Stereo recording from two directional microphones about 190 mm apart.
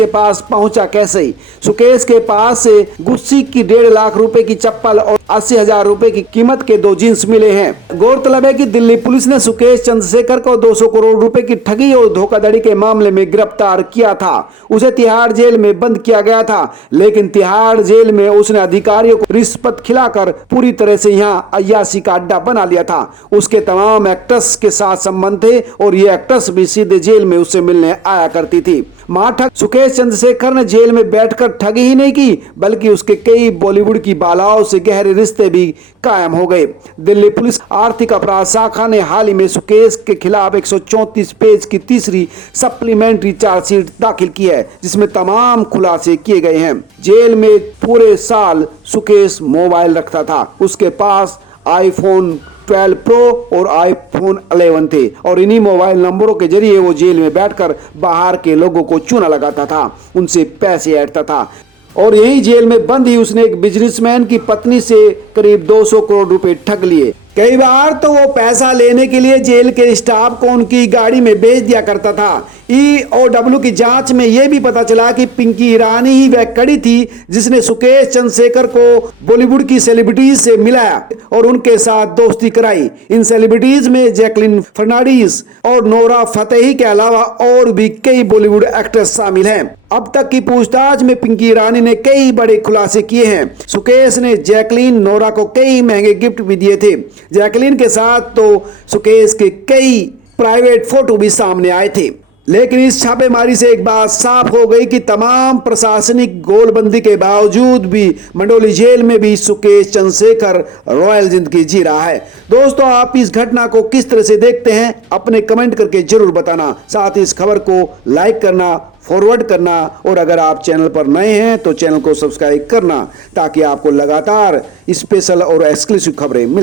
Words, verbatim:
के पास पहुंचा कैसे? सुकेश के पास से गुस्सी की डेढ़ लाख रुपए की चप्पल और अस्सी हजार रुपए की कीमत के दो जींस मिले हैं। गौरतलब है कि दिल्ली पुलिस ने सुकेश चंद्रशेखर को दो सौ करोड़ रुपए की ठगी और धोखाधड़ी के मामले में गिरफ्तार किया था। उसे तिहाड़ जेल में बंद किया गया था, लेकिन तिहाड़ जेल में उसने अधिकारियों को रिश्वत खिलाकर पूरी तरह से यहाँ अय्याशी का अड्डा बना लिया था। उसके तमाम एक्टर्स के साथ संबंध थे और ये एक्टर्स भी सीधे जेल में उससे मिलने आया करती थी। माठग सुकेश चंद्रशेखर ने जेल में बैठकर ठगी ही नहीं की, बल्कि उसके कई बॉलीवुड की बालाओं से गहरे रिश्ते भी कायम हो गए। दिल्ली पुलिस आर्थिक अपराध शाखा ने हाल ही में सुकेश के खिलाफ एक सौ चौंतीस पेज की तीसरी सप्लीमेंट्री चार्जशीट दाखिल की है, जिसमें तमाम खुलासे किए गए हैं। जेल में पूरे साल सुकेश मोबाइल रखता था। उसके पास आईफोन ट्वेल्व प्रो और आईफोन इलेवन थे और इन्हीं मोबाइल नंबरों के जरिए वो जेल में बैठकर बाहर के लोगों को चूना लगाता था, उनसे पैसे ऐंठता था और यही जेल में बंद ही उसने एक बिजनेसमैन की पत्नी से करीब दो सौ करोड़ रुपए ठग लिए। कई बार तो वो पैसा लेने के लिए जेल के स्टाफ को उनकी गाड़ी में भेज दिया करता था। ई ओ डब्ल्यू की जांच में यह भी पता चला कि पिंकी ईरानी ही वह कड़ी थी जिसने सुकेश चंद्रशेखर को बॉलीवुड की सेलिब्रिटीज से मिलाया और उनके साथ दोस्ती कराई। इन सेलिब्रिटीज में जैकलिन फर्नांडीज और नोरा फतेही के अलावा और भी कई बॉलीवुड एक्ट्रेस शामिल हैं। अब तक की पूछताछ में पिंकी ईरानी ने कई बड़े खुलासे किए हैं। सुकेश ने जैकलिन नोरा को कई महंगे गिफ्ट भी दिए थे। जैकलिन के साथ तो सुकेश के कई प्राइवेट फोटो भी सामने आए थे। लेकिन इस छापेमारी से एक बात साफ हो गई कि तमाम प्रशासनिक गोलबंदी के बावजूद भी मंडोली जेल में भी सुकेश चंद्रशेखर रॉयल जिंदगी जी रहा है। दोस्तों, आप इस घटना को किस तरह से देखते हैं अपने कमेंट करके जरूर बताना। साथ ही इस खबर को लाइक करना, फॉरवर्ड करना और अगर आप चैनल पर नए हैं तो चैनल को सब्सक्राइब करना ताकि आपको लगातार स्पेशल और एक्सक्लूसिव खबरें मिल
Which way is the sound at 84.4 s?
45° right (ahead or behind).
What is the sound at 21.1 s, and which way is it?
Speech, 30° right (ahead or behind).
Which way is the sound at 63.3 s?
25° right (ahead or behind).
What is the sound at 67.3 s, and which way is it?
A woman's voice, 40° right (ahead or behind).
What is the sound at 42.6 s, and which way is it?
A man's voice, 35° right (ahead or behind).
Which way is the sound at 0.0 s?
30° right (ahead or behind).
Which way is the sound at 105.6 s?
40° right (ahead or behind).